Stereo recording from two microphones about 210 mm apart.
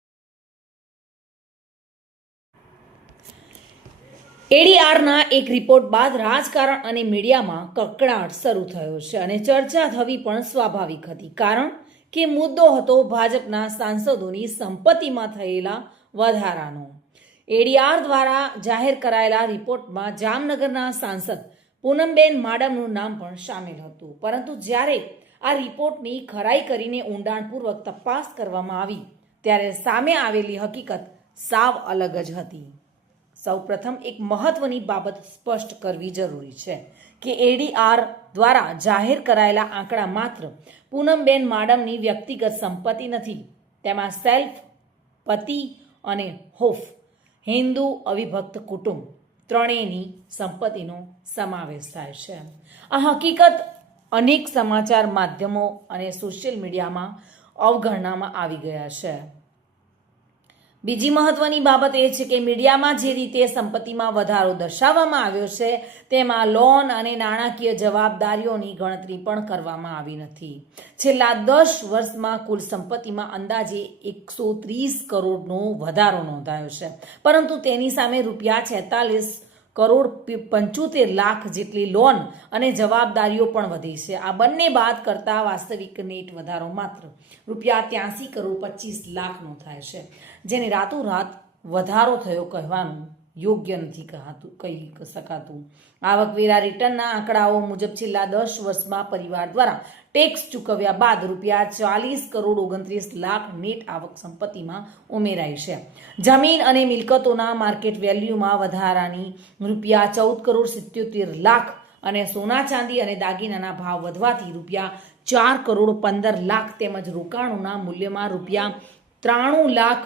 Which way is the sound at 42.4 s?
70° right (ahead or behind).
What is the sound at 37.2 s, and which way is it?
A woman's voice, 55° right (ahead or behind).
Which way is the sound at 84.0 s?
60° right (ahead or behind).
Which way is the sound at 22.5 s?
60° right (ahead or behind).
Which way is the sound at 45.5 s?
65° right (ahead or behind).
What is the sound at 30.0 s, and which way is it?
A woman's voice, 5° right (ahead or behind).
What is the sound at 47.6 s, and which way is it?
A woman's voice, 5° right (ahead or behind).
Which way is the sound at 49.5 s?
65° right (ahead or behind).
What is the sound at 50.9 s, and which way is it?
A woman's voice, centre (ahead or behind).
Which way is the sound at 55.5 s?
5° right (ahead or behind).